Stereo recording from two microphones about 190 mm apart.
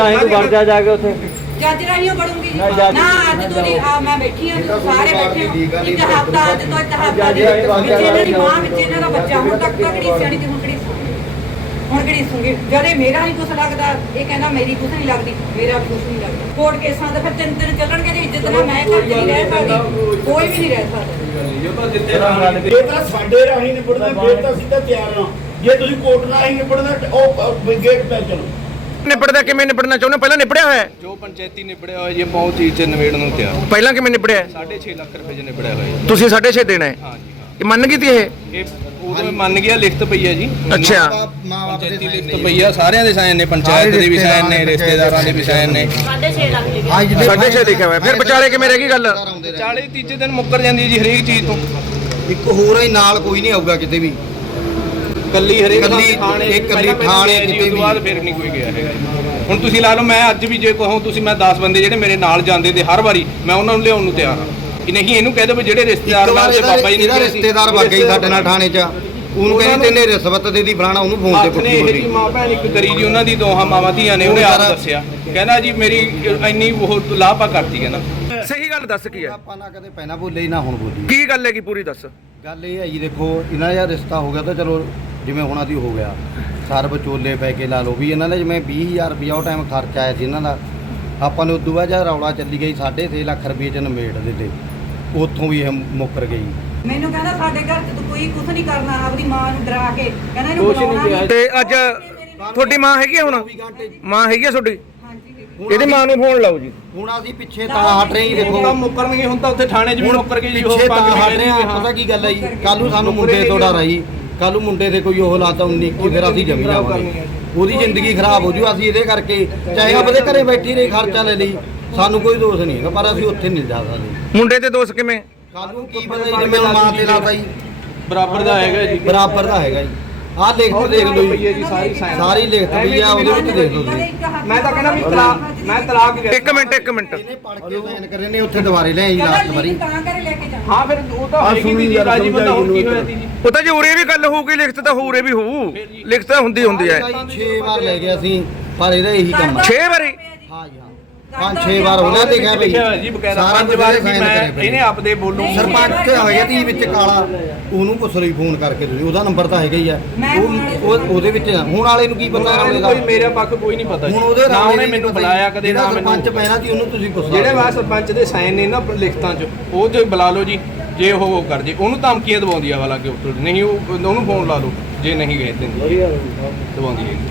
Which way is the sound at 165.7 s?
50° right (ahead or behind).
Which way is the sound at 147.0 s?
30° right (ahead or behind).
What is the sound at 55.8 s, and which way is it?
A man's voice, 20° left (ahead or behind).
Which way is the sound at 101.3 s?
10° left (ahead or behind).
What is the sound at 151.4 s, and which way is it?
Speech, 30° right (ahead or behind).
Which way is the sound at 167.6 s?
20° left (ahead or behind).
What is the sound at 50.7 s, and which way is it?
A man's voice, 15° right (ahead or behind).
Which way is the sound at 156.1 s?
45° right (ahead or behind).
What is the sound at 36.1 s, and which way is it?
A man's voice, centre (ahead or behind).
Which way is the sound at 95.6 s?
20° right (ahead or behind).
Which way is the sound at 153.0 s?
50° right (ahead or behind).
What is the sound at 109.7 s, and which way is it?
Speech, centre (ahead or behind).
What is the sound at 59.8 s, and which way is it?
A man's voice, centre (ahead or behind).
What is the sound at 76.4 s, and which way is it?
Speech, centre (ahead or behind).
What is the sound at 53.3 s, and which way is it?
A man's voice, 30° right (ahead or behind).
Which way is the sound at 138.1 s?
45° right (ahead or behind).